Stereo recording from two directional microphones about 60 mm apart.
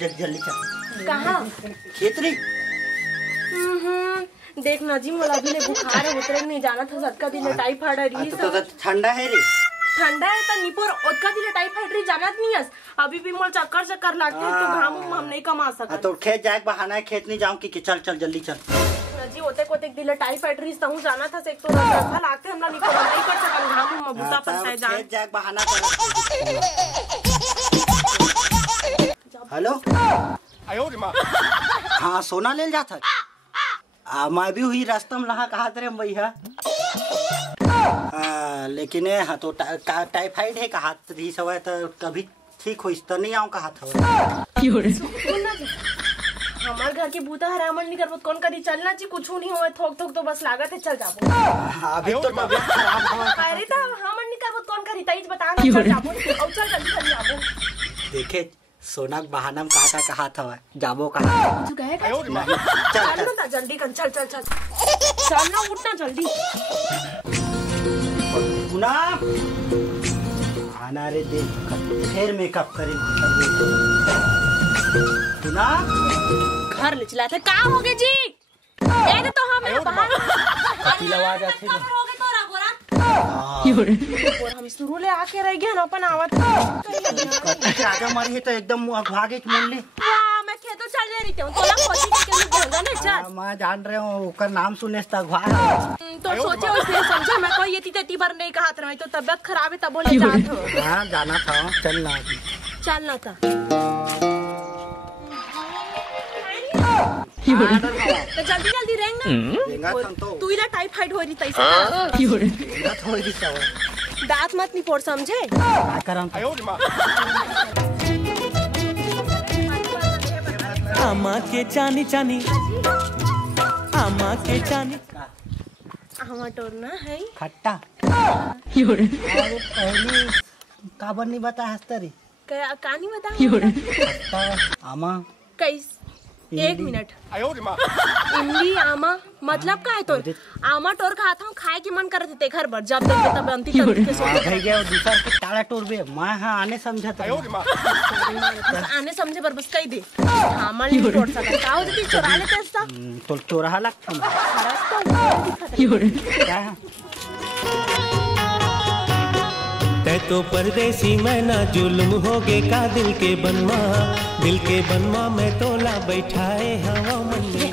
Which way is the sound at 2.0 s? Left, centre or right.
Centre.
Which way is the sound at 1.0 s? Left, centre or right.
Centre.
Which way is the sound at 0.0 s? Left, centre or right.
Centre.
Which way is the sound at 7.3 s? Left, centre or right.
Centre.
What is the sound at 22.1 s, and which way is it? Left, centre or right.
A woman's voice, left.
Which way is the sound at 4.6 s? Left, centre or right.
Left.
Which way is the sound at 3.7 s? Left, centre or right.
Left.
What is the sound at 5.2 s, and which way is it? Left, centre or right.
Speech, centre.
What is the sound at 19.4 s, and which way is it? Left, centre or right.
Speech, left.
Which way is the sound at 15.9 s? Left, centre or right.
Centre.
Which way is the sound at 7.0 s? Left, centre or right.
Left.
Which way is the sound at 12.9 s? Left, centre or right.
Left.